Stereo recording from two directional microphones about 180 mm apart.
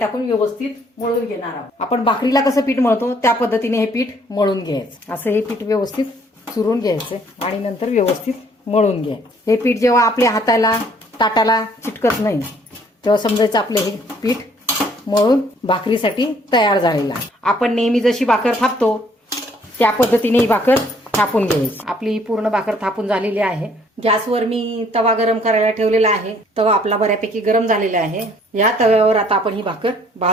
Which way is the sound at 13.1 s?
25° left (ahead or behind).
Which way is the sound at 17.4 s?
5° left (ahead or behind).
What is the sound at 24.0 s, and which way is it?
A woman's voice, 35° right (ahead or behind).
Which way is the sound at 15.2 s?
25° left (ahead or behind).